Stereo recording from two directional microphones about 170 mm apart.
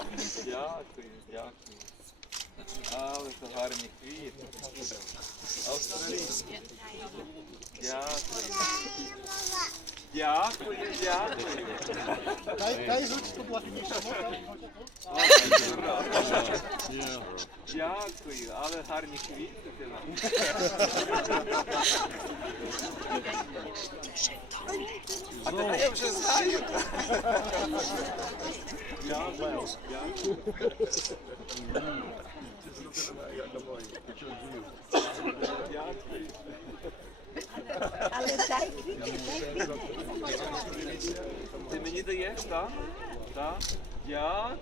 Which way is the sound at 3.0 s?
5° left (ahead or behind).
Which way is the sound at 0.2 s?
15° left (ahead or behind).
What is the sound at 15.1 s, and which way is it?
A child's voice, centre (ahead or behind).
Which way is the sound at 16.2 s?
15° left (ahead or behind).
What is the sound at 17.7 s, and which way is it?
A child's voice, 10° left (ahead or behind).